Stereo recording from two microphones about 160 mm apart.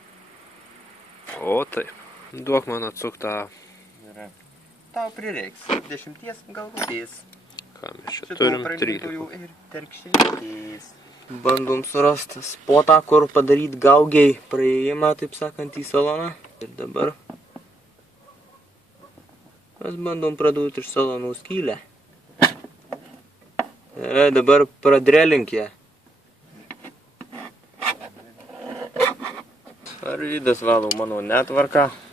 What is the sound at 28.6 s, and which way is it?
Filing, 5° left (ahead or behind).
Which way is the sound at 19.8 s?
10° left (ahead or behind).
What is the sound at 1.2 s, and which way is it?
A man's voice, 10° left (ahead or behind).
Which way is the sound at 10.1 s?
25° left (ahead or behind).